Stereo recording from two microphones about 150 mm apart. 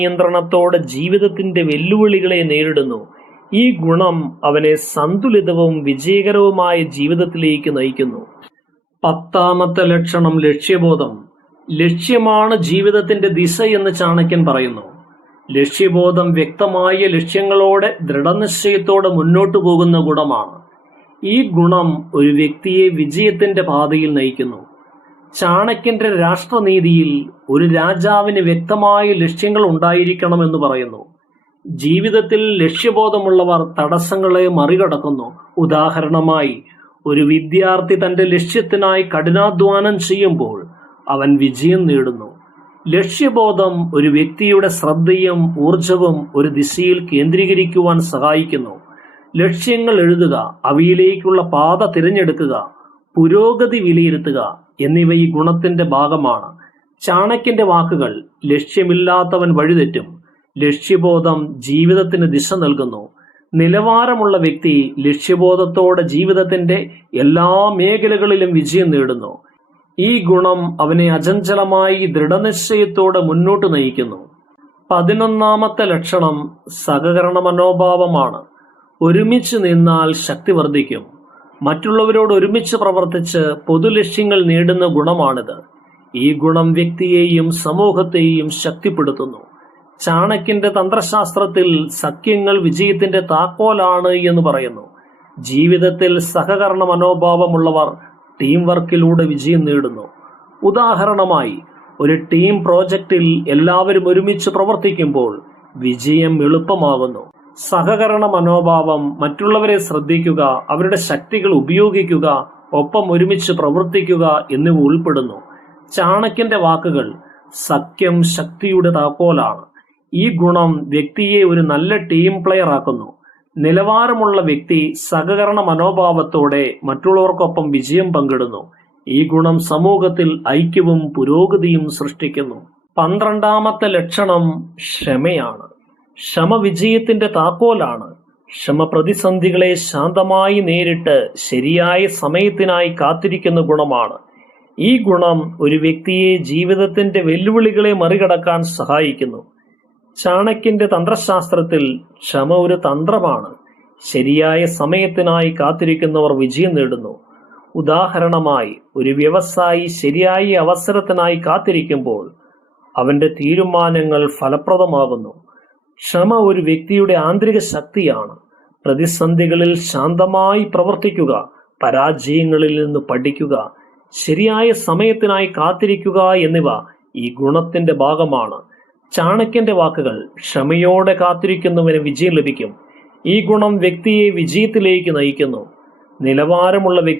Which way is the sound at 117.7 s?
15° right (ahead or behind).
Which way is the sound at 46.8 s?
15° right (ahead or behind).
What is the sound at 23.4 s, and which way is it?
Speech, 15° right (ahead or behind).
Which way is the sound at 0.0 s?
10° right (ahead or behind).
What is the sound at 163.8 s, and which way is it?
A man's voice, 20° right (ahead or behind).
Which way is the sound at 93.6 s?
15° right (ahead or behind).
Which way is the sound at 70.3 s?
20° right (ahead or behind).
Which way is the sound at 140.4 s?
5° right (ahead or behind).